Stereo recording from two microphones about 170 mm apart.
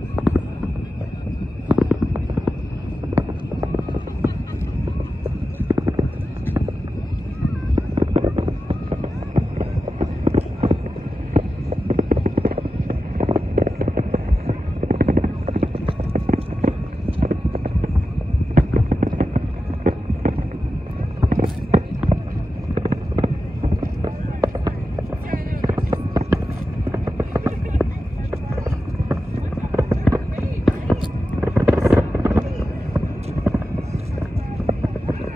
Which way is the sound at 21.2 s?
25° right (ahead or behind).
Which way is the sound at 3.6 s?
15° right (ahead or behind).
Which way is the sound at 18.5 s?
55° right (ahead or behind).